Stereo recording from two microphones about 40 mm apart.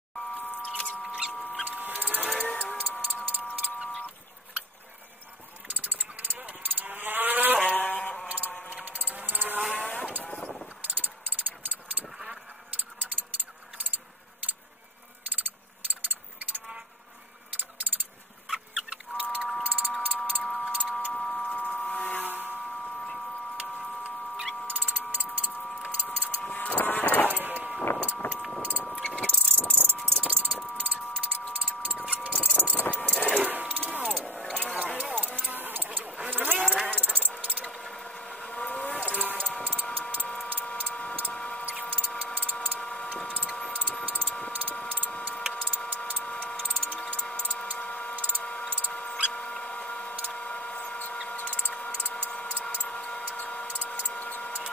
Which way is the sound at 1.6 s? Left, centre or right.
Right.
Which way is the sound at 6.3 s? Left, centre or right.
Right.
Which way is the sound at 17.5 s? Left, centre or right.
Right.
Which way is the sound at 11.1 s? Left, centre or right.
Right.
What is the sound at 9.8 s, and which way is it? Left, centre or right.
Vehicle, left.